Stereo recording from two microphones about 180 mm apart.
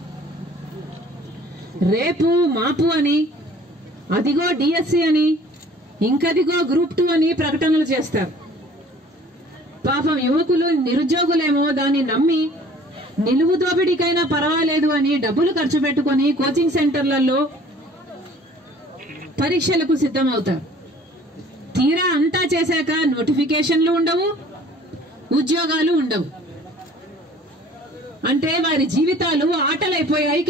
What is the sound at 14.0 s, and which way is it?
Speech, 20° right (ahead or behind).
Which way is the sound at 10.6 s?
55° right (ahead or behind).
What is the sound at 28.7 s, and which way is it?
A woman's voice, 65° right (ahead or behind).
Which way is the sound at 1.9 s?
60° right (ahead or behind).